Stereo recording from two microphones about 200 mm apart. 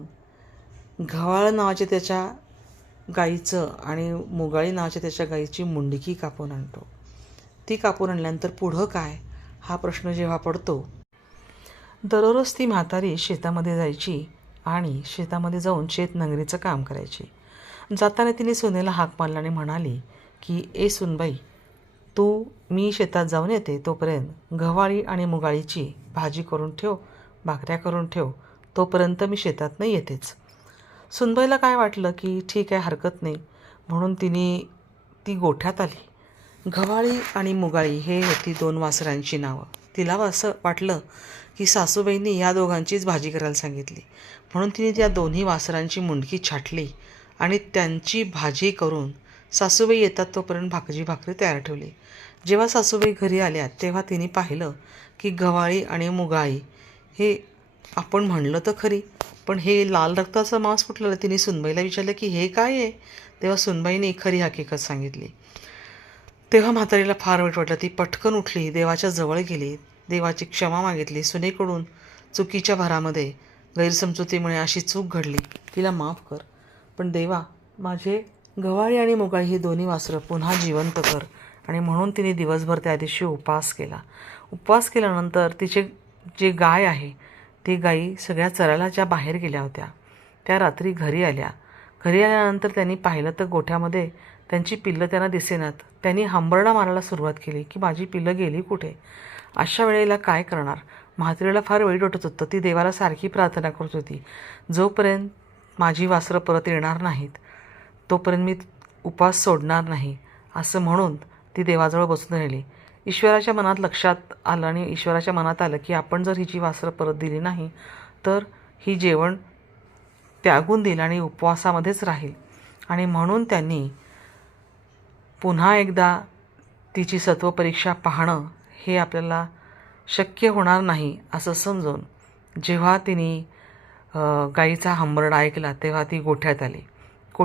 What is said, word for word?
घवाळ नावाच्या त्याच्या गाईचं आणि मुगाळी नावाच्या त्याच्या गाईची मुंडकी कापून आणतो. ती कापून आणल्यानंतर पुढं काय हा प्रश्न जेव्हा पडतो, दररोज ती म्हातारी शेतामध्ये जायची आणि शेतामध्ये जाऊन शेत नांगरीचं काम करायची. जाताना तिने सुनेला हाक मारला आणि म्हणाली की ए सुनबाई, तू मी शेतात जाऊन येते तोपर्यंत गव्हाळी आणि मुगाळीची भाजी करून ठेव, भाकऱ्या करून ठेव, तोपर्यंत मी शेतात नाही येतेच. सुनबाईला काय वाटलं की ठीक आहे, हरकत नाही, म्हणून तिने ती गोठ्यात आली. गव्हाळी आणि मुगाळी हे होती दोन वासरांची नावं. तिला असं वाटलं की सासूबाईंनी या दोघांचीच भाजी करायला सांगितली, म्हणून तिने त्या दोन्ही वासरांची मुंडकी छाटली आणि त्यांची भाजी करून सासूबाई येतात तोपर्यंत भाकरी भाकरी तयार ठेवली. जेव्हा सासूबाई घरी आल्या तेव्हा तिने पाहिलं की गव्हाळी आणि मुगाळी हे, आपण म्हणलं तर खरी, पण हे लाल रक्ताचं मांस फुटलेलं. तिने सुनबाईला विचारलं की हे काय आहे. तेव्हा सुनबाईने खरी हकीकत सांगितली. तेव्हा म्हातारीला फार वाईट वाटलं. ती पटकन उठली, देवाच्या जवळ गेली, देवाची क्षमा मागितली. सुनेकडून चुकीच्या भरामध्ये गैरसमजुतीमुळे अशी चूक घडली, तिला माफ कर, पण देवा माझे गव्हाळी आणि मुगाळी ही दोन्ही वासरं पुन्हा जिवंत कर. आणि म्हणून तिने दिवसभर त्या दिवशी उपवास केला. उपवास केल्यानंतर तिचे जे गाय आहे ती गाई सगळ्या चरायला ज्या बाहेर गेल्या होत्या त्या रात्री घरी आल्या. घरी आल्यानंतर त्यांनी पाहिलं तर गोठ्यामध्ये त्यांची पिल्लं त्यांना दिसेनात. त्यांनी हंबरडा मारायला सुरुवात केली की माझी पिल्लं गेली कुठे. अशा वेळेला काय करणार. म्हात्रीला फार वाईट वाटत होतं. ती देवाला सारखी प्रार्थना करत होती, जोपर्यंत माझी वासरं परत येणार नाहीत तोपर्यंत मी उपवास सोडणार नाही, असं म्हणून ती देवाजवळ बसून राहिली. ईश्वराच्या मनात लक्षात आलं आणि ईश्वराच्या मनात आलं की आपण जर हिची वासरं परत दिली नाही तर ही जेवण त्यागून देईल आणि उपवासामध्येच राहील. आणि म्हणून त्यांनी पुन्हा एकदा तिची सत्वपरीक्षा पाहणं हे आपल्याला शक्य होणार नाही असं समजून जेव्हा तिने गाईचा हंबरडा ऐकला तेव्हा ती गोठ्यात आली.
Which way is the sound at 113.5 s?
5° left (ahead or behind).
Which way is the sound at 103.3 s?
5° right (ahead or behind).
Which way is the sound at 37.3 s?
5° right (ahead or behind).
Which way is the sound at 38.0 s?
35° right (ahead or behind).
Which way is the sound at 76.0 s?
15° right (ahead or behind).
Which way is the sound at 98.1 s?
5° left (ahead or behind).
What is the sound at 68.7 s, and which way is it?
Speech, 5° right (ahead or behind).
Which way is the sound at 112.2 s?
5° right (ahead or behind).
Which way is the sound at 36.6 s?
20° right (ahead or behind).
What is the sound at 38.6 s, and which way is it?
Speech, centre (ahead or behind).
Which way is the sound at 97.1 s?
5° right (ahead or behind).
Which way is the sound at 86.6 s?
10° right (ahead or behind).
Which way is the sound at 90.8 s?
10° right (ahead or behind).